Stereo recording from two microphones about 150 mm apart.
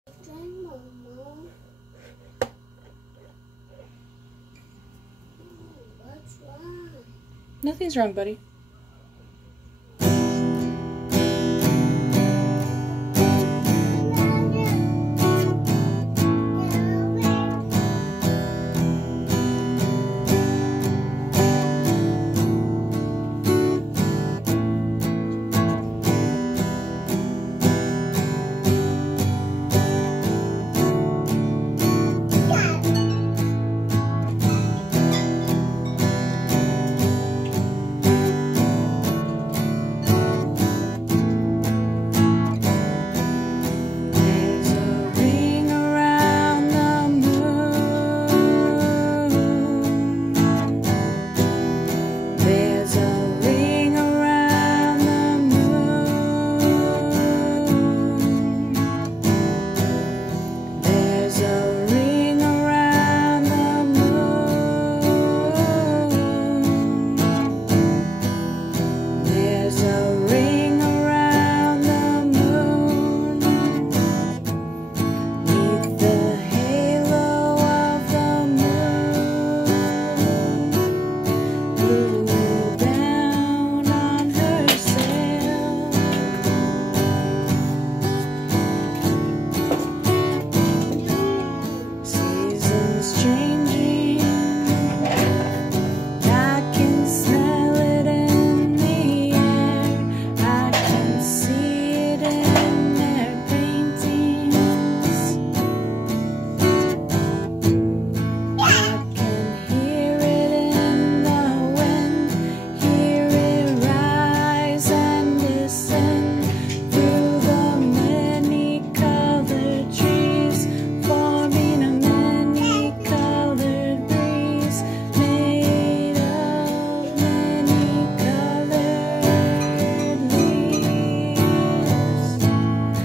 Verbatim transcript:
What's wrong? Nothing's wrong, buddy.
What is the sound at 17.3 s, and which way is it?
Music, 20° right (ahead or behind).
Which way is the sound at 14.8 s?
25° right (ahead or behind).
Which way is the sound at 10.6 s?
25° right (ahead or behind).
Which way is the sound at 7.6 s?
Centre (ahead or behind).